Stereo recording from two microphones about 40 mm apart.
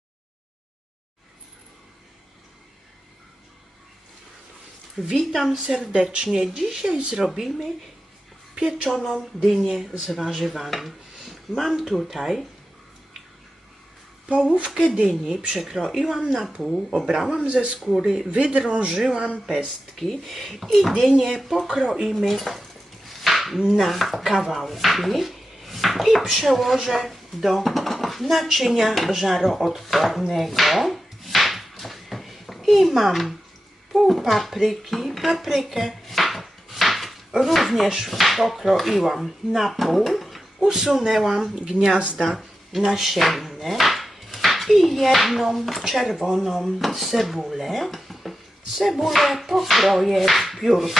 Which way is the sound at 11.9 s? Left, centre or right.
Centre.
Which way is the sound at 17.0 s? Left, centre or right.
Centre.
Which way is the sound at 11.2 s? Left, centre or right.
Centre.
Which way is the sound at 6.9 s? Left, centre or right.
Centre.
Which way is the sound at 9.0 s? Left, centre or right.
Centre.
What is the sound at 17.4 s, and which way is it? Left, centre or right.
Speech, right.